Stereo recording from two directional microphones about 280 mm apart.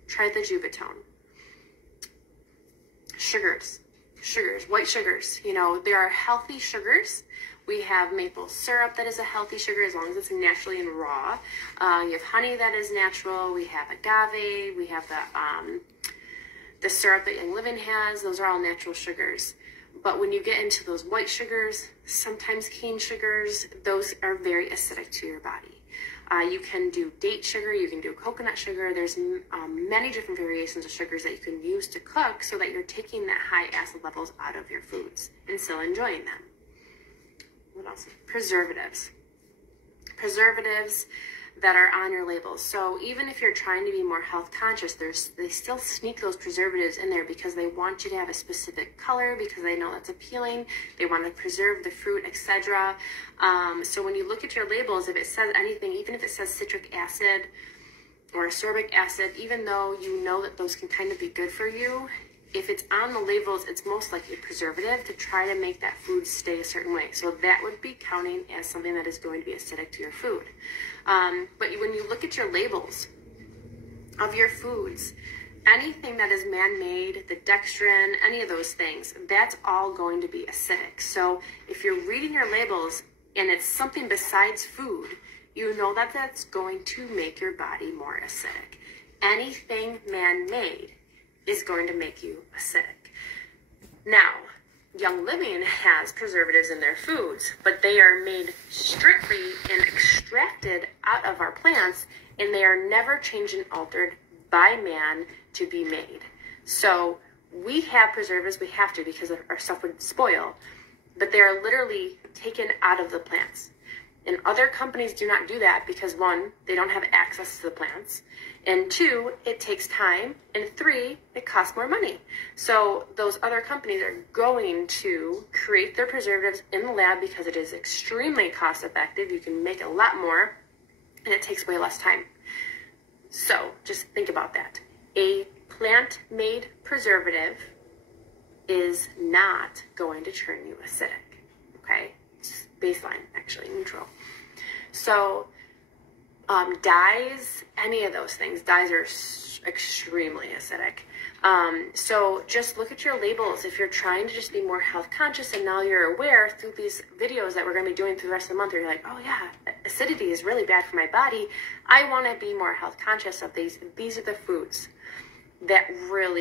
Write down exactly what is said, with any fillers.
Try the Juvitone. Sugars. Sugars. White sugars. You know, there are healthy sugars. We have maple syrup that is a healthy sugar as long as it's naturally and raw. Uh, you have honey that is natural. We have agave. We have the, um, the syrup that Young Living has. Those are all natural sugars. But when you get into those white sugars, sometimes cane sugars, those are very acidic to your body. Uh, you can do date sugar, you can do coconut sugar. There's um, many different variations of sugars that you can use to cook so that you're taking that high acid levels out of your foods and still enjoying them. What else? Preservatives. Preservatives that are on your labels. So even if you're trying to be more health conscious, there's they still sneak those preservatives in there because they want you to have a specific color because they know that's appealing. They want to preserve the fruit, et cetera. Um, so when you look at your labels, if it says anything, even if it says citric acid or ascorbic acid, even though you know that those can kind of be good for you, if it's on the labels, it's most likely a preservative to try to make that food stay a certain way. So that would be counting as something that is going to be acidic to your food. Um, but when you look at your labels of your foods, anything that is man-made, the dextrin, any of those things, that's all going to be acidic. So if you're reading your labels and it's something besides food, you know that that's going to make your body more acidic. Anything man-made is going to make you acidic. Now, Young Living has preservatives in their foods, but they are made strictly and extracted out of our plants, and they are never changed and altered by man to be made. So we have preservatives, we have to because our stuff would spoil, but they are literally taken out of the plants. And other companies do not do that because one, they don't have access to the plants, and two, it takes time, and three, it costs more money. So those other companies are going to create their preservatives in the lab because it is extremely cost effective. You can make a lot more, and it takes way less time. So just think about that. A plant-made preservative is not going to turn you acidic, okay? Baseline, actually, neutral. So um, dyes, any of those things, dyes are extremely acidic. Um, so just look at your labels. If you're trying to just be more health conscious and now you're aware through these videos that we're going to be doing through the rest of the month, you're like, oh yeah, acidity is really bad for my body. I want to be more health conscious of these. These are the foods that really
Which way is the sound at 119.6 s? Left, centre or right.
Centre.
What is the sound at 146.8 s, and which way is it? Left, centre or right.
A woman's voice, centre.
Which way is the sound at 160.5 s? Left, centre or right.
Centre.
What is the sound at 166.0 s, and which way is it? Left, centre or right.
A woman's voice, centre.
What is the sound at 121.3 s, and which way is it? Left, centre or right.
A woman's voice, centre.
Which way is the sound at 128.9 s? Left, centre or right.
Centre.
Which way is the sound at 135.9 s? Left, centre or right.
Centre.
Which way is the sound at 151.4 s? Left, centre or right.
Centre.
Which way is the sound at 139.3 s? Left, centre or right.
Centre.